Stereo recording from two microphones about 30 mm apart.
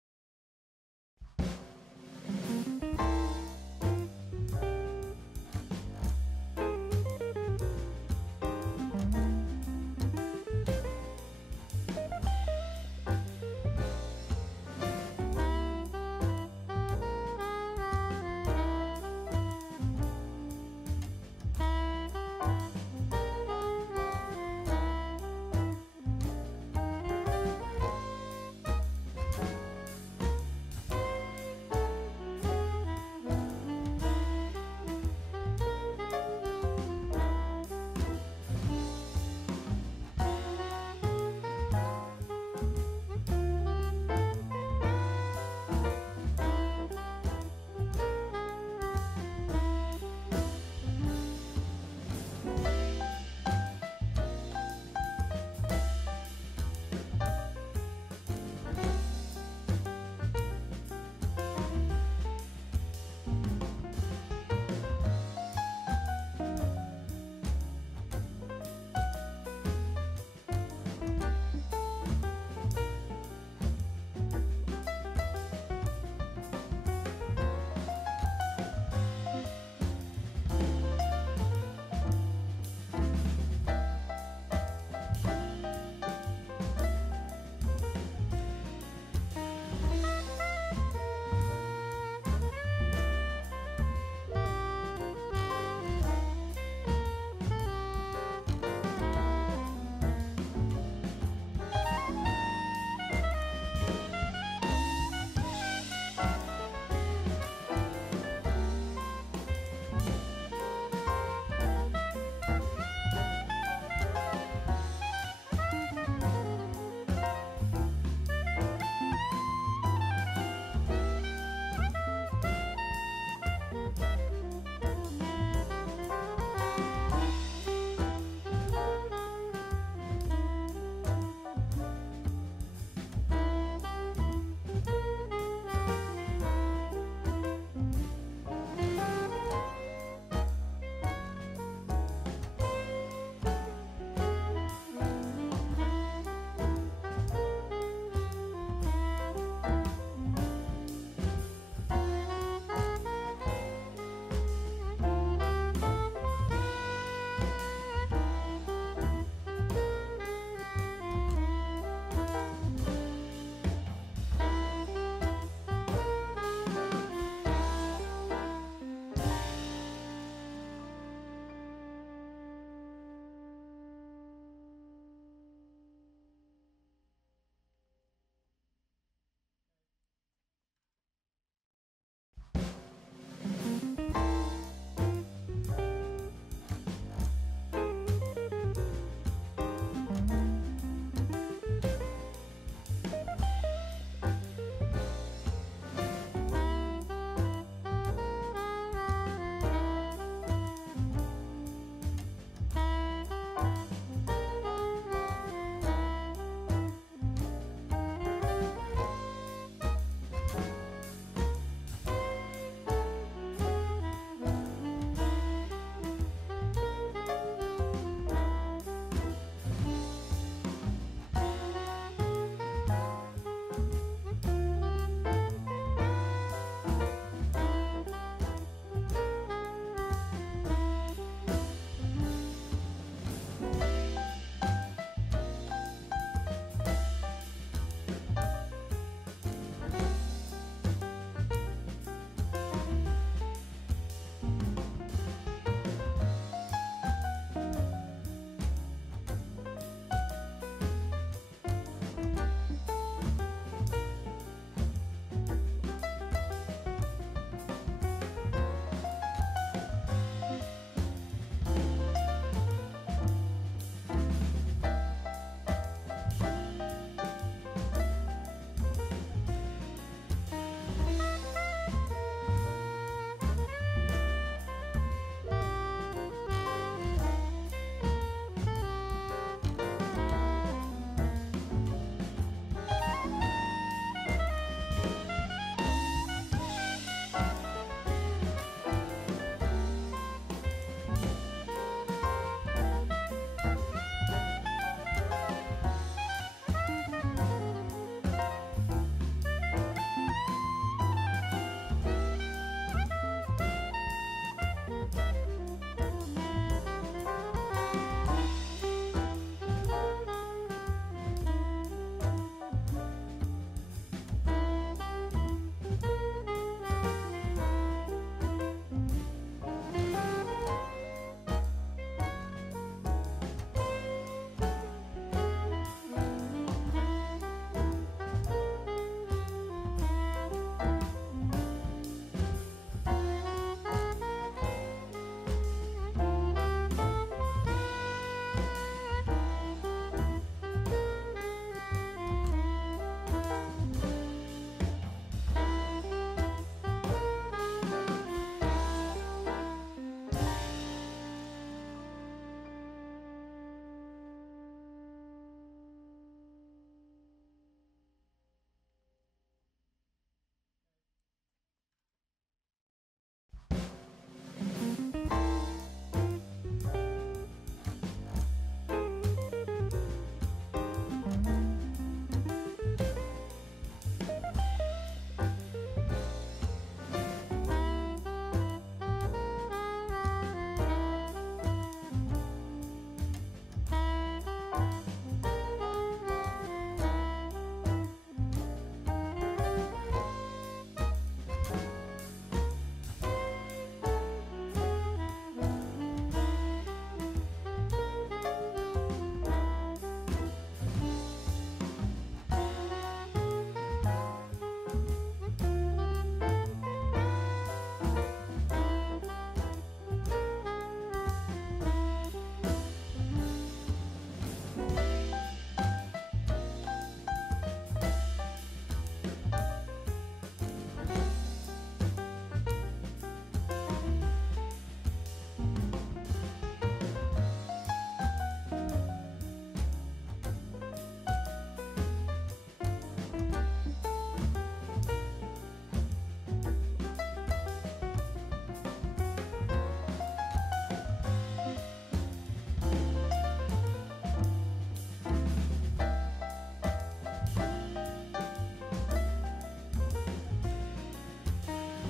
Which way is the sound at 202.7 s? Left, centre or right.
Centre.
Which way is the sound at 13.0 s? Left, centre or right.
Centre.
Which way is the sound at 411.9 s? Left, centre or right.
Centre.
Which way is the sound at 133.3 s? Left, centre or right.
Centre.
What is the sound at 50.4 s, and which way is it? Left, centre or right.
Music, centre.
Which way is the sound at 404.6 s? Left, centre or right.
Centre.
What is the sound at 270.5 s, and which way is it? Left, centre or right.
Music, centre.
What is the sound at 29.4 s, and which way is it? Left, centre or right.
Music, centre.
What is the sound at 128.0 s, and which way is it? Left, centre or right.
Music, centre.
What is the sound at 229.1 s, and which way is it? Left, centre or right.
Saxophone, centre.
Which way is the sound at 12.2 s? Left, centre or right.
Centre.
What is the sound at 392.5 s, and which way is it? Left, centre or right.
Music, left.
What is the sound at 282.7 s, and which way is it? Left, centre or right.
Jazz, centre.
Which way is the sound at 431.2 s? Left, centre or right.
Centre.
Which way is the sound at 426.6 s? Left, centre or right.
Centre.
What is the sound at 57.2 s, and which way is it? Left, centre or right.
Music, centre.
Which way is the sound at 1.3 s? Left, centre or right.
Centre.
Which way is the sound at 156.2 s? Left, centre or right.
Centre.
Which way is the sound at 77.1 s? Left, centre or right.
Centre.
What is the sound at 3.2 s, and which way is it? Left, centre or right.
Music, centre.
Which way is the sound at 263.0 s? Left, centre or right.
Centre.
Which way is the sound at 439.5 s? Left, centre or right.
Centre.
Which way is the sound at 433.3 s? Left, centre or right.
Centre.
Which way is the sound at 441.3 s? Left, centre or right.
Left.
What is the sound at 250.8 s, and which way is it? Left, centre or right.
Music, centre.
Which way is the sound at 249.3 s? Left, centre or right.
Centre.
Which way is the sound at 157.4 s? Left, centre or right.
Centre.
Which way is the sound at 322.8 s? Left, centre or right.
Centre.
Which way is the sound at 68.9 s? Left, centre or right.
Centre.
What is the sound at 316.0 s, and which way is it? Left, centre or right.
Saxophone, centre.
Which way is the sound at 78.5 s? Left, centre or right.
Left.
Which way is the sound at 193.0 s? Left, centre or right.
Left.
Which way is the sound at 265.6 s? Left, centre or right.
Centre.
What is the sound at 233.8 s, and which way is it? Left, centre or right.
Music, centre.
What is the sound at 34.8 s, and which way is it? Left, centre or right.
Music, centre.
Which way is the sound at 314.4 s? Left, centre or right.
Centre.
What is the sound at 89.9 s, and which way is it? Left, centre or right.
Drum kit, centre.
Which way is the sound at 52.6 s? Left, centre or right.
Centre.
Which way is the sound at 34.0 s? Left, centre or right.
Centre.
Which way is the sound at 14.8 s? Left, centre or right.
Centre.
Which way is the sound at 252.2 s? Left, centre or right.
Centre.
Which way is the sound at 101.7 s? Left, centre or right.
Centre.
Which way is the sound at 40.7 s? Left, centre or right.
Centre.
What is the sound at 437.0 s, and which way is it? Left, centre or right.
Music, centre.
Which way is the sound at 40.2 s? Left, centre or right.
Left.